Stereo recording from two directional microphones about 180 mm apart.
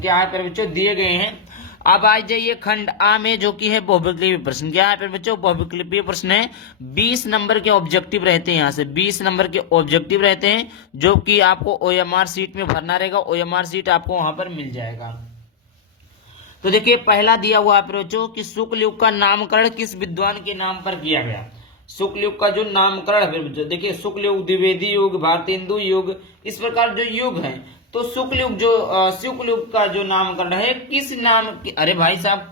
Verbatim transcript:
यहाँ पर बच्चों दिए गए हैं। अब आ जाइए खंड आ में जो कि है बहुविकल्पीय प्रश्न। यहाँ पर बच्चों बहुविकल्पीय प्रश्न है, बीस नंबर के ऑब्जेक्टिव रहते हैं, यहाँ से बीस नंबर के ऑब्जेक्टिव रहते हैं जो कि आपको ओएमआर सीट में भरना रहेगा। ओएमआर सीट आपको वहां पर मिल जाएगा। तो देखिए पहला दिया हुआ है बच्चों कि शुक्ल युग का नामकरण किस विद्वान के नाम पर किया गया। शुक्ल युग का जो नामकरण है बच्चों, देखिए शुक्ल युग, द्विवेदी युग, भारतेंदु युग, इस प्रकार जो युग है, तो शुक्ल युग जो शुक्ल युग का जो नामकरण है किस नाम, अरे भाई साहब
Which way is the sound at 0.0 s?
20° left (ahead or behind).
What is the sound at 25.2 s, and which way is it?
Speech, 25° left (ahead or behind).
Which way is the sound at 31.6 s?
55° left (ahead or behind).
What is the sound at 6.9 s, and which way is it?
Speech, 60° left (ahead or behind).